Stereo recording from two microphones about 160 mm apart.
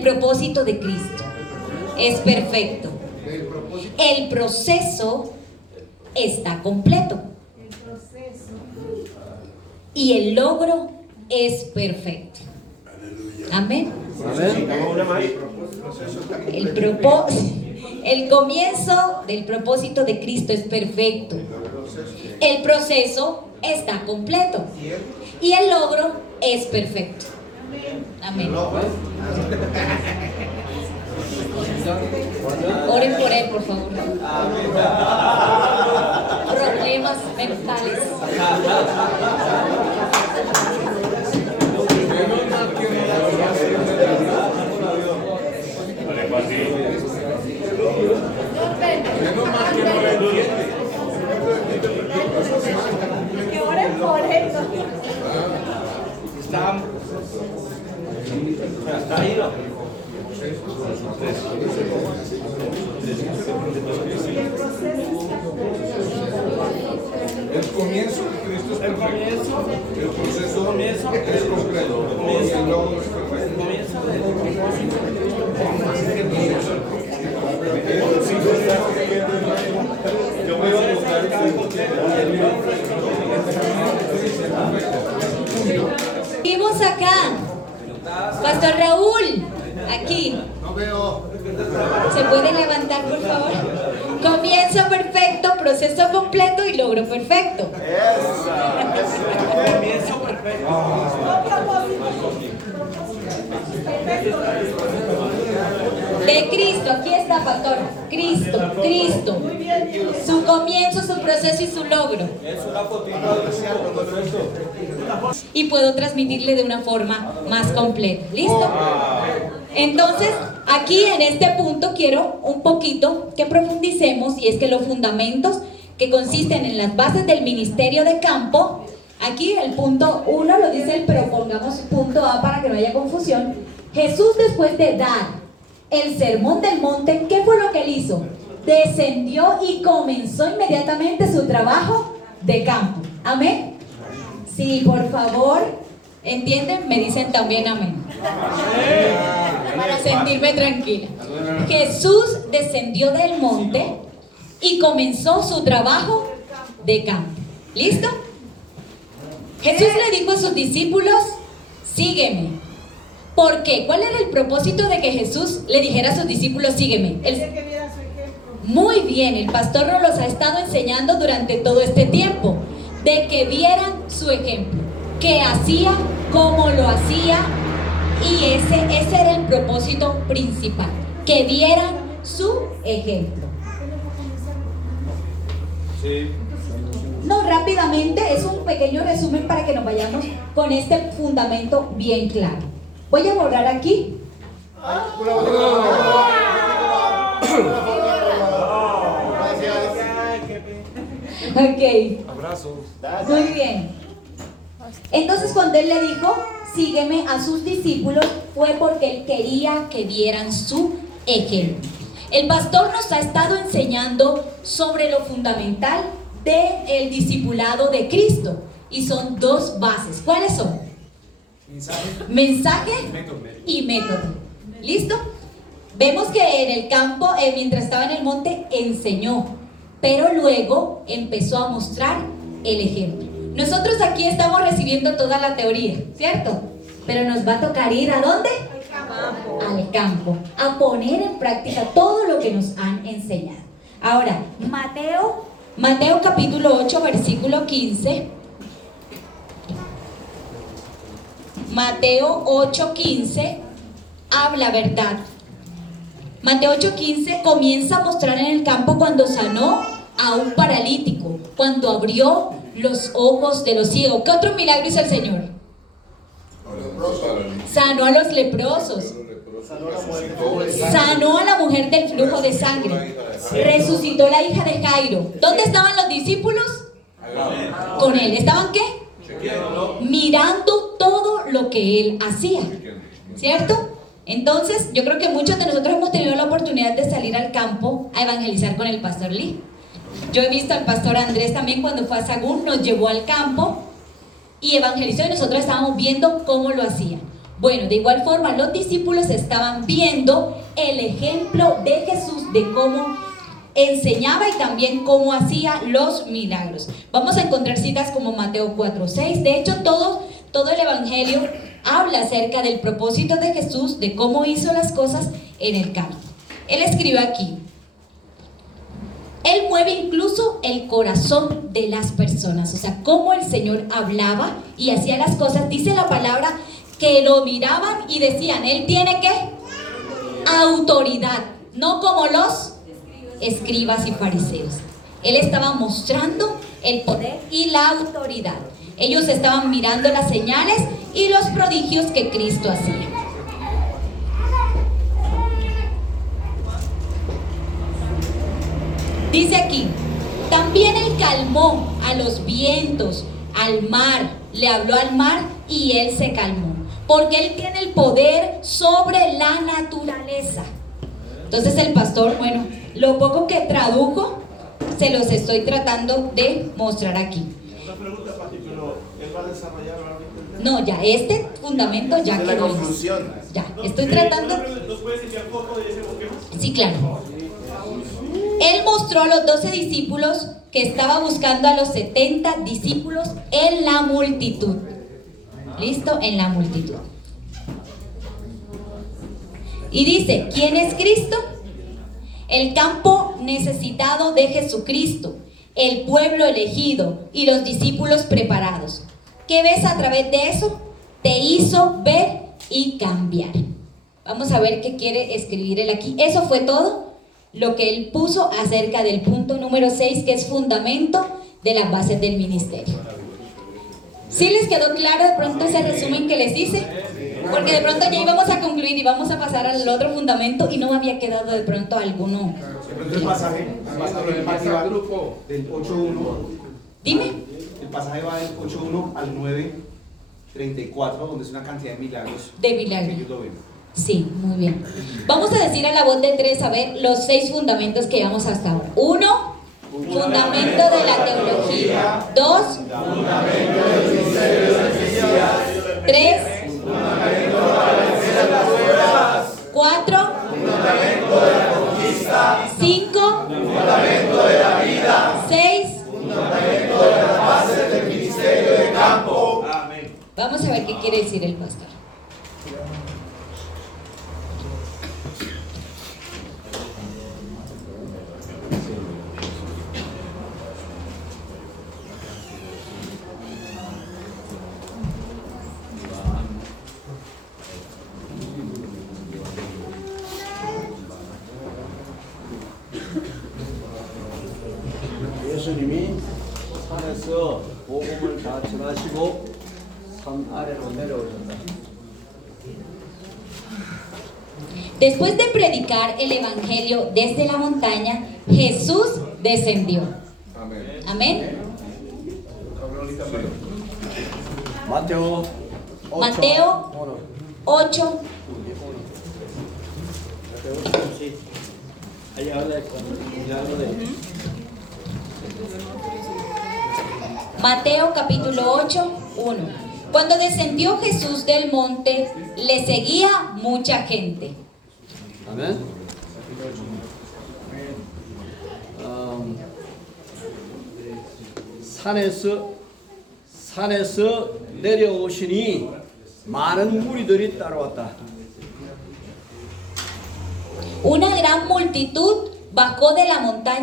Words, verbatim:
El propósito de Cristo es perfecto. El proceso está completo. Y el logro es perfecto. Amén. El propósito, el comienzo del propósito de Cristo es perfecto. El proceso está completo. Y el logro es perfecto. Amén. Oren por él, por favor. Problemas mentales. Que oren por él. Está ahí, ¿no? El comienzo de Cristo es perfecto. El proceso es completo. Y el logro es perfecto. Yo voy a buscar Vimos acá, Pastor Raúl, aquí. No veo. ¿Se puede levantar, por favor? Comienzo perfecto, proceso completo y logro perfecto. Comienzo perfecto. De Cristo, aquí está, pastor. Cristo, Cristo. Su comienzo, su proceso y su logro. Y puedo transmitirle de una forma más completa. ¿Listo? Entonces, aquí en este punto quiero un poquito que profundicemos, y es que los fundamentos que consisten en las bases del ministerio de campo, aquí el punto uno lo dice él, pero pongamos punto A para que no haya confusión. Jesús, después de dar el sermón del monte, ¿qué fue lo que él hizo? Descendió y comenzó inmediatamente su trabajo de campo. ¿Amén? Sí, por favor, ¿entienden? Me dicen también amén. Para sentirme tranquila. Jesús descendió del monte y comenzó su trabajo de campo. ¿Listo? Jesús le dijo a sus discípulos: sígueme. ¿Por qué? ¿Cuál era el propósito de que Jesús le dijera a sus discípulos: sígueme? El... Muy bien, el pastor nos los ha estado enseñando durante todo este tiempo, de que vieran su ejemplo, que hacía, cómo lo hacía, y ese, ese era el propósito principal, que vieran su ejemplo. Sí. No, rápidamente, es un pequeño resumen para que nos vayamos con este fundamento bien claro. Voy a borrar aquí. Ok. Abrazos. Muy bien. Entonces, cuando él le dijo: sígueme, a sus discípulos, fue porque él quería que vieran su ejemplo. El pastor nos ha estado enseñando sobre lo fundamental del discipulado de Cristo, y son dos bases. ¿Cuáles son? Mensaje, Mensaje y método. ¿Listo? Vemos que en el campo, eh, mientras estaba en el monte, enseñó, pero luego empezó a mostrar el ejemplo. Nosotros aquí estamos recibiendo toda la teoría, ¿cierto? Pero nos va a tocar ir ¿a dónde? Al campo. Al campo, a poner en práctica todo lo que nos han enseñado. Ahora, Mateo, Mateo capítulo ocho, versículo quince. Mateo ocho, quince habla verdad. Mateo ocho, quince comienza a mostrar en el campo cuando sanó a un paralítico, cuando abrió los ojos de los ciegos. ¿Qué otro milagro hizo el Señor? Sanó a los leprosos, sanó a la mujer del flujo de sangre, resucitó la hija de Jairo. ¿Dónde estaban los discípulos? Con él. ¿Estaban qué? Mirando todo lo que él hacía. ¿cierto? Entonces, yo creo que muchos de nosotros hemos tenido la oportunidad de salir al campo a evangelizar con el pastor Lee. Yo he visto al pastor Andrés también cuando fue a Sagún, nos llevó al campo y evangelizó y nosotros estábamos viendo cómo lo hacía. Bueno, de igual forma los discípulos estaban viendo el ejemplo de Jesús, de cómo enseñaba y también cómo hacía los milagros. Vamos a encontrar citas como Mateo cuatro seis. De hecho, todo, todo el evangelio habla acerca del propósito de Jesús, de cómo hizo las cosas en el campo. Él escribe aquí: Él mueve incluso el corazón de las personas. O sea, cómo el Señor hablaba y hacía las cosas. Dice la palabra que lo miraban y decían, Él tiene ¿qué? Autoridad, no como los escribas y fariseos. Él estaba mostrando el poder y la autoridad. Ellos estaban mirando las señales y los prodigios que Cristo hacía. Dice aquí, también Él calmó a los vientos, al mar, le habló al mar y Él se calmó, porque Él tiene el poder sobre la naturaleza. Entonces el pastor, bueno, lo poco que tradujo, se los estoy tratando de mostrar aquí. Una pregunta, Pati, pero ¿Él va a desarrollar ahorita? No, ya, este fundamento ya quedó. La conclusión. Ya, estoy tratando. ¿Nos puedes enviar foto de ese bosquejo? Sí, claro. Él mostró a los doce discípulos que estaba buscando a los setenta discípulos en la multitud. ¿Listo? En la multitud. Y dice, ¿quién es Cristo? El campo necesitado de Jesucristo, el pueblo elegido y los discípulos preparados. ¿Qué ves a través de eso? Te hizo ver y cambiar. Vamos a ver qué quiere escribir él aquí. Eso fue todo lo que él puso acerca del punto número seis, que es fundamento de las bases del ministerio. ¿Sí les quedó claro de pronto ese resumen que les hice? Porque de pronto ya íbamos a concluir y vamos a pasar al otro fundamento y no me había quedado de pronto alguno. El pasaje, el pasaje va del ocho uno. Dime. El pasaje va del ocho uno al nueve treinta y cuatro, donde es una cantidad de milagros. De milagros. Que ellos lo ven. Sí, muy bien. Vamos a decir a la voz de tres, a ver, los seis fundamentos que llevamos hasta ahora. Uno, fundamento de la teología. Dos, fundamento del ministerio de Mesías. Tres, fundamento para vencer las pruebas. Cuatro, fundamento de la conquista. Cinco, fundamento de la vida. Seis, fundamento de las bases del ministerio de campo. Amén. Vamos a ver qué quiere decir el pastor. 예수님이 산에서 복음을 다 전하시고 산 아래로 내려오셨다. Después de predicar el evangelio desde la montaña, Jesús descendió. Amén. Amén. Mateo Mateo ocho. Ahí habla de Mateo capítulo ocho, uno. Cuando descendió Jesús del monte, le seguía mucha gente. Amén. Um, 산에서 산에서 내려오시니 많은 무리들이 따라왔다. Una gran multitud bajó de la montaña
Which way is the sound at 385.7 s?
30° left (ahead or behind).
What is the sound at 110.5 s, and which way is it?
Speech, 35° left (ahead or behind).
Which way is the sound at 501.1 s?
35° left (ahead or behind).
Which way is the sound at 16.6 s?
40° left (ahead or behind).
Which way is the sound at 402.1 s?
30° left (ahead or behind).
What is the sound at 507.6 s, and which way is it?
A woman's voice, 35° left (ahead or behind).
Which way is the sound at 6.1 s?
40° left (ahead or behind).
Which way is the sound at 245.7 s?
35° left (ahead or behind).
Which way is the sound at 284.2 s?
30° left (ahead or behind).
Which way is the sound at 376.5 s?
30° left (ahead or behind).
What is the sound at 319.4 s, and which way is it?
A woman's voice, 35° left (ahead or behind).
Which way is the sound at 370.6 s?
30° left (ahead or behind).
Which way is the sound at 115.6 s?
40° left (ahead or behind).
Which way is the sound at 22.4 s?
40° left (ahead or behind).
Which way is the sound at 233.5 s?
35° left (ahead or behind).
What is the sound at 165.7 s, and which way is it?
A woman's voice, 35° left (ahead or behind).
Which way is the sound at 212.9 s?
30° left (ahead or behind).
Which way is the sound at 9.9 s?
35° left (ahead or behind).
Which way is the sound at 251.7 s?
30° left (ahead or behind).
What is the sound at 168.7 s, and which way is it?
A woman's voice, 35° left (ahead or behind).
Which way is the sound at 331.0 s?
30° left (ahead or behind).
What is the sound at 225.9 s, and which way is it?
A woman's voice, 35° left (ahead or behind).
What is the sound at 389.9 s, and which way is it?
A woman's voice, 30° left (ahead or behind).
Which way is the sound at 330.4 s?
30° left (ahead or behind).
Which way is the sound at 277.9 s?
30° left (ahead or behind).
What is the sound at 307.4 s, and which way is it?
A woman's voice, 35° left (ahead or behind).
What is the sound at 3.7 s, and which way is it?
A woman's voice, 40° left (ahead or behind).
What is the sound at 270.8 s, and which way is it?
A woman's voice, 35° left (ahead or behind).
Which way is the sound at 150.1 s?
35° left (ahead or behind).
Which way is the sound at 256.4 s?
30° left (ahead or behind).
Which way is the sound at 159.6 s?
30° left (ahead or behind).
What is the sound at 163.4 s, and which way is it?
A woman's voice, 35° left (ahead or behind).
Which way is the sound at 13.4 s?
35° left (ahead or behind).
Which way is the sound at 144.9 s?
55° left (ahead or behind).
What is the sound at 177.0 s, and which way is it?
A woman's voice, 35° left (ahead or behind).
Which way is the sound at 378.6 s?
30° left (ahead or behind).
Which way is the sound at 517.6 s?
35° left (ahead or behind).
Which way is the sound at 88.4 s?
35° left (ahead or behind).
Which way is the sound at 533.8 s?
Centre (ahead or behind).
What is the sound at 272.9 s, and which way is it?
A man's voice, 55° left (ahead or behind).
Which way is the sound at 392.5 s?
30° left (ahead or behind).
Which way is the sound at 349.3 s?
35° left (ahead or behind).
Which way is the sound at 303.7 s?
35° left (ahead or behind).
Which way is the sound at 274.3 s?
35° left (ahead or behind).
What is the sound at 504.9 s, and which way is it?
Speech, 15° right (ahead or behind).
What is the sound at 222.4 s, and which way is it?
A woman's voice, 35° left (ahead or behind).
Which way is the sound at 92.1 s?
40° left (ahead or behind).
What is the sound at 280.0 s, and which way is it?
A woman's voice, 30° left (ahead or behind).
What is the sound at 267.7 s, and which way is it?
A woman's voice, 35° left (ahead or behind).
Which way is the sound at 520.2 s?
30° left (ahead or behind).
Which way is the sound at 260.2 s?
30° left (ahead or behind).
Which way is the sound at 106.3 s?
40° left (ahead or behind).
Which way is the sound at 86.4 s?
40° left (ahead or behind).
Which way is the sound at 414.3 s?
35° left (ahead or behind).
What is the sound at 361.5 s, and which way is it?
A woman's voice, 30° left (ahead or behind).